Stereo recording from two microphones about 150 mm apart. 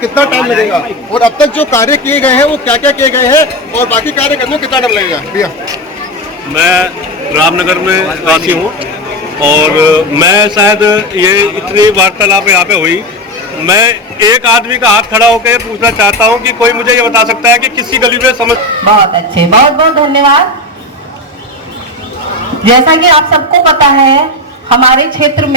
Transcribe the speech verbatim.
कितना टाइम लगेगा और अब तक जो कार्य किए गए हैं वो क्या क्या किए गए हैं और बाकी कार्य करने में कितना टाइम लगेगा? भैया, मैं रामनगर में वासी हूँ और मैं शायद ये इतनी वार्तालाप यहाँ पे हुई, मैं एक आदमी का हाथ खड़ा होकर पूछना चाहता हूँ कि कोई मुझे ये बता सकता है कि किसी गली में समझ। बहुत अच्छे, बहुत बहुत धन्यवाद। जैसा कि आप सबको पता है, हमारे क्षेत्र में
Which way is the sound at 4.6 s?
30° left (ahead or behind).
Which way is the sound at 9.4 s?
20° right (ahead or behind).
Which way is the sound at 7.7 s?
15° right (ahead or behind).